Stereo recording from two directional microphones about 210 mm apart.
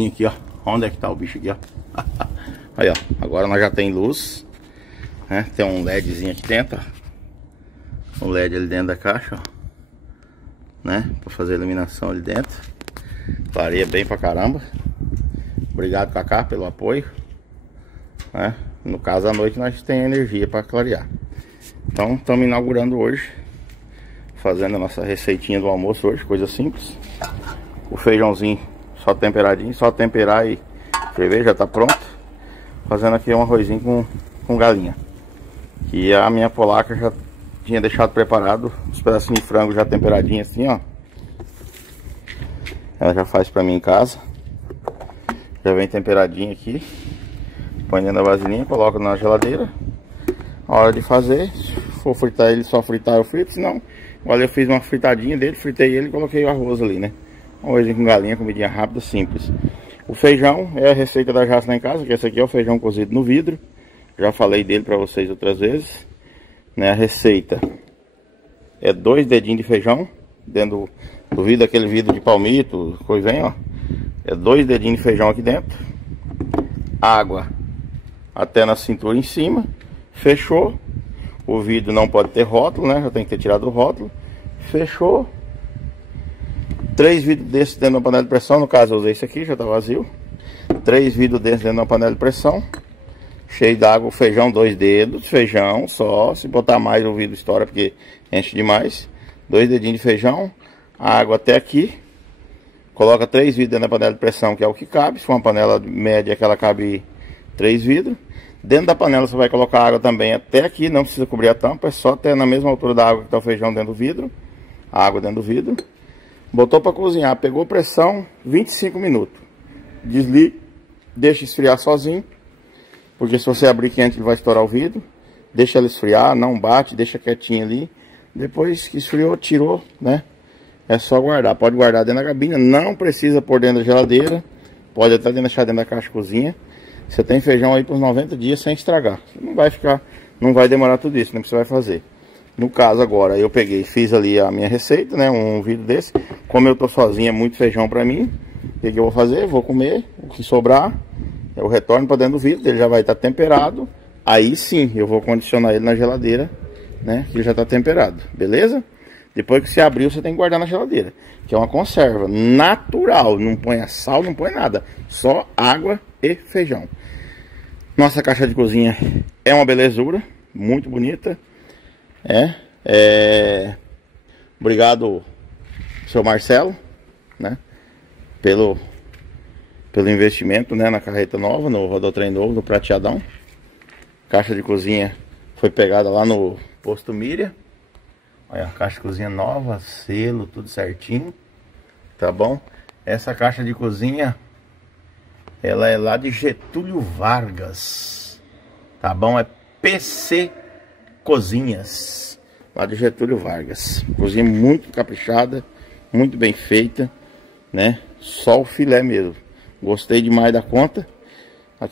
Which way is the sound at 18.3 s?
10° right (ahead or behind).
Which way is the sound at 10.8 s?
20° right (ahead or behind).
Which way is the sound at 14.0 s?
10° right (ahead or behind).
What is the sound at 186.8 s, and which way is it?
Speech, 10° left (ahead or behind).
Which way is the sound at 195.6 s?
15° left (ahead or behind).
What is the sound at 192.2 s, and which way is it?
Speech, 15° left (ahead or behind).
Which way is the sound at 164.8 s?
15° left (ahead or behind).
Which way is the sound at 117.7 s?
15° left (ahead or behind).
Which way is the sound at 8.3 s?
10° right (ahead or behind).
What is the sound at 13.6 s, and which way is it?
Speech, centre (ahead or behind).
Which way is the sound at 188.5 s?
10° left (ahead or behind).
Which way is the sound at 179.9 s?
15° left (ahead or behind).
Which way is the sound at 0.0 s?
5° left (ahead or behind).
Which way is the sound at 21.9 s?
Centre (ahead or behind).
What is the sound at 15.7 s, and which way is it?
Speech, 15° right (ahead or behind).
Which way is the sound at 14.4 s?
20° right (ahead or behind).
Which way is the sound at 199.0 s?
5° left (ahead or behind).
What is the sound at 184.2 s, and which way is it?
A man's voice, 20° left (ahead or behind).